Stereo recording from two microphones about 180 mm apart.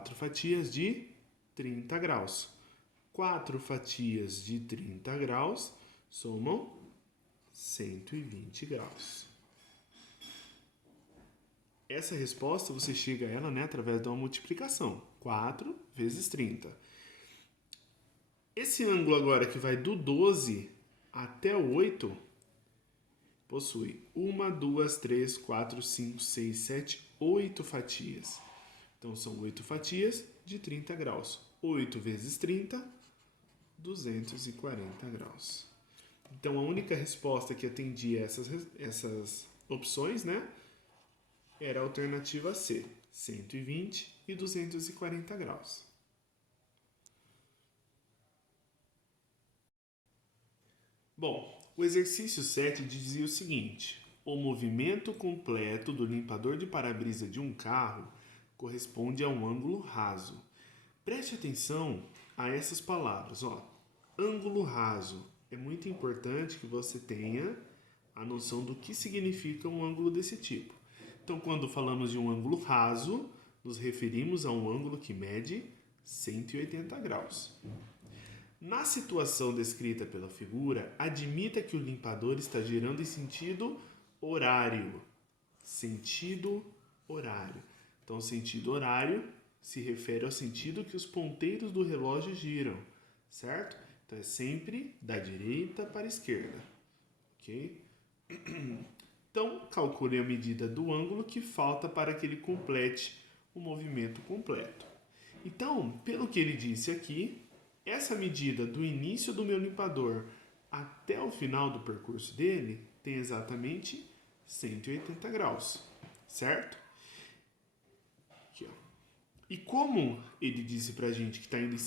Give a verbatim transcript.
quatro fatias de trinta graus. quatro fatias de trinta graus somam cento e vinte graus. Essa resposta você chega a ela, né, através de uma multiplicação. quatro vezes trinta. Esse ângulo agora que vai do doze até o oito possui uma, duas, três, quatro, cinco, seis, sete, oito fatias. Então são oito fatias de trinta graus. oito vezes trinta, duzentos e quarenta graus. Então a única resposta que atendia essas, essas opções, né, era a alternativa C, cento e vinte e duzentos e quarenta graus. Bom, o exercício sete dizia o seguinte: o movimento completo do limpador de para-brisa de um carro corresponde a um ângulo raso. Preste atenção a essas palavras, ó. Ângulo raso. É muito importante que você tenha a noção do que significa um ângulo desse tipo. Então, quando falamos de um ângulo raso, nos referimos a um ângulo que mede cento e oitenta graus. Na situação descrita pela figura, admita que o limpador está girando em sentido horário. Sentido horário. Então, o sentido horário se refere ao sentido que os ponteiros do relógio giram, certo? Então, é sempre da direita para a esquerda, ok? Então, calcule a medida do ângulo que falta para que ele complete o movimento completo. Então, pelo que ele disse aqui, essa medida do início do meu limpador até o final do percurso dele tem exatamente cento e oitenta graus, certo? Aqui, ó. E como ele disse pra gente que está indo em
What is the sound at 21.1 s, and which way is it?
Speech, 55° left (ahead or behind).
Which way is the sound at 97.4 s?
50° left (ahead or behind).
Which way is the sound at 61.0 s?
45° left (ahead or behind).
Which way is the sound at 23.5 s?
55° left (ahead or behind).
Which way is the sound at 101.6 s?
50° left (ahead or behind).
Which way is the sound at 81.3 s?
50° left (ahead or behind).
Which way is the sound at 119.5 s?
45° left (ahead or behind).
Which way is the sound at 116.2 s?
45° left (ahead or behind).